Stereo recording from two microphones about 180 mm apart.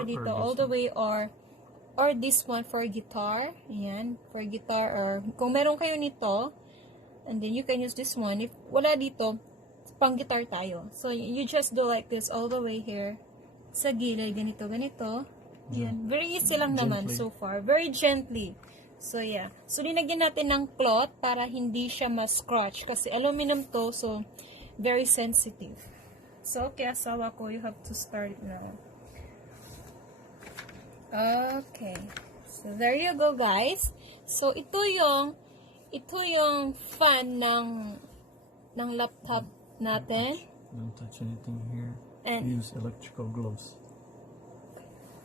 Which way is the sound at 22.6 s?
35° right (ahead or behind).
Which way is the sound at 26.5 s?
45° right (ahead or behind).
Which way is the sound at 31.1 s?
55° right (ahead or behind).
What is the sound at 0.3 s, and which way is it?
A woman's voice, 40° right (ahead or behind).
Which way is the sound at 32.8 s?
45° right (ahead or behind).